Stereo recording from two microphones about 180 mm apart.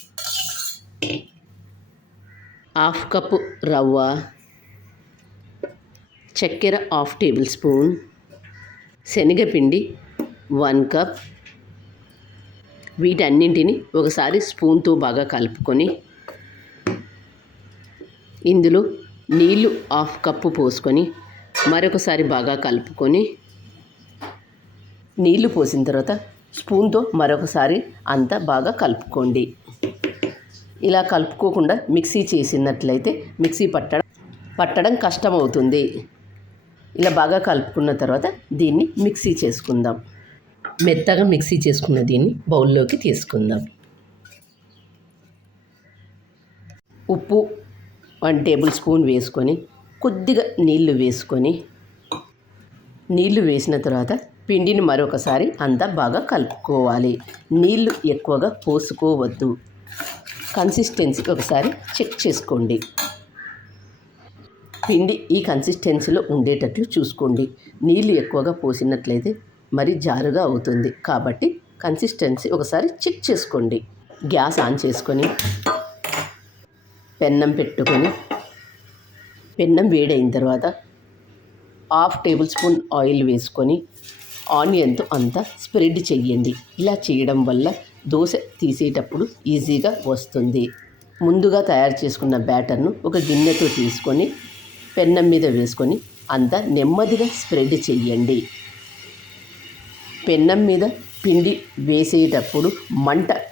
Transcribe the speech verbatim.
Half cup రవ్వ, చక్కెర half table spoon, శనగపిండి వన్ కప్. వీటన్నింటిని ఒకసారి స్పూన్తో బాగా కలుపుకొని ఇందులో నీళ్ళు హాఫ్ కప్పు పోసుకొని మరొకసారి బాగా కలుపుకొని నీళ్లు పోసిన తర్వాత స్పూన్తో మరొకసారి అంతా బాగా కలుపుకోండి. ఇలా కలుపుకోకుండా మిక్సీ చేసినట్లయితే మిక్సీ పట్టడం పట్టడం కష్టమవుతుంది. ఇలా బాగా కలుపుకున్న తర్వాత దీన్ని మిక్సీ చేసుకుందాం. మెత్తగా మిక్సీ చేసుకున్న దీన్ని బౌల్లోకి తీసుకుందాం. ఉప్పు వన్ టేబుల్ స్పూన్ వేసుకొని కొద్దిగా నీళ్లు వేసుకొని నీళ్లు వేసిన తర్వాత పిండిని మరొకసారి అంతా బాగా కలుపుకోవాలి. నీళ్లు ఎక్కువగా పోసుకోవద్దు. కన్సిస్టెన్సీ ఒకసారి చెక్ చేసుకోండి. పిండి ఈ కన్సిస్టెన్సీలో ఉండేటట్లు చూసుకోండి. నీళ్ళు ఎక్కువగా పోసినట్లయితే మరి జారుగా అవుతుంది. కాబట్టి కన్సిస్టెన్సీ ఒకసారి చెక్ చేసుకోండి. గ్యాస్ ఆన్ చేసుకొని పెన్నం పెట్టుకొని పెన్నం వేడైన తర్వాత హాఫ్ టేబుల్ స్పూన్ ఆయిల్ వేసుకొని ఆనియన్తో అంతా స్ప్రెడ్ చేయండి. ఇలా చేయడం వల్ల దోశ తీసేటప్పుడు ఈజీగా వస్తుంది. ముందుగా తయారు చేసుకున్న బ్యాటర్ను ఒక గిన్నెతో తీసుకొని పెన్నం మీద వేసుకొని అంతా నెమ్మదిగా స్ప్రెడ్ చేయండి. పెన్నం మీద పిండి వేసేటప్పుడు మంట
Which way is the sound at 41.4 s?
30° right (ahead or behind).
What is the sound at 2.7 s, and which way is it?
Speech, 25° left (ahead or behind).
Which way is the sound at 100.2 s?
25° left (ahead or behind).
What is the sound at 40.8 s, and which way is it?
Speech, 30° right (ahead or behind).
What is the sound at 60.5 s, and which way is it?
Speech, 20° left (ahead or behind).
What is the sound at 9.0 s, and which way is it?
Speech, 25° left (ahead or behind).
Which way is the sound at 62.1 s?
20° left (ahead or behind).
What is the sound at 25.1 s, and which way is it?
Speech, 20° left (ahead or behind).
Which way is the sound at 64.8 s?
20° left (ahead or behind).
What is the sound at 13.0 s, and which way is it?
Speech, 25° left (ahead or behind).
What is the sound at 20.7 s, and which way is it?
Speech, 25° left (ahead or behind).